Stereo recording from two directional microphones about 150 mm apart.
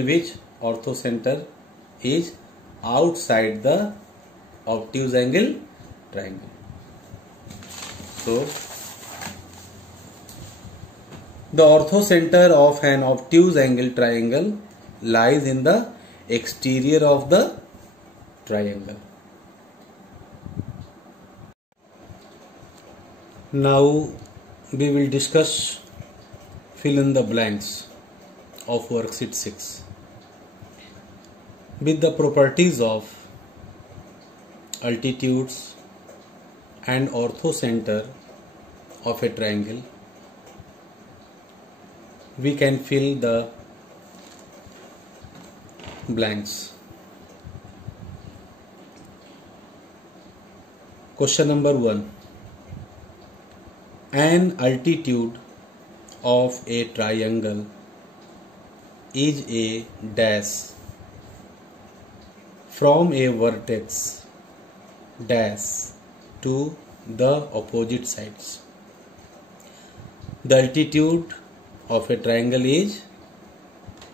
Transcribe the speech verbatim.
which ortho center is outside the obtuse angle triangle. So the ortho center of an obtuse angle triangle lies in the exterior of the triangle. Now we will discuss fill in the blanks of worksheet six with the properties of altitudes and orthocenter of a triangle. We can fill the blanks. Question number one. An altitude of a triangle is a dash from a vertex dash to the opposite sides. The altitude of a triangle is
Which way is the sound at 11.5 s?
90° left.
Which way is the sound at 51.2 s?
70° left (ahead or behind).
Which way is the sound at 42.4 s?
70° left (ahead or behind).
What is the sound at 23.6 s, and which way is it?
Speech, 70° left (ahead or behind).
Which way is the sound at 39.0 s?
85° left.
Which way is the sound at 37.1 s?
75° left (ahead or behind).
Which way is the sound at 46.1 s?
85° left.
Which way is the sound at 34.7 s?
65° left (ahead or behind).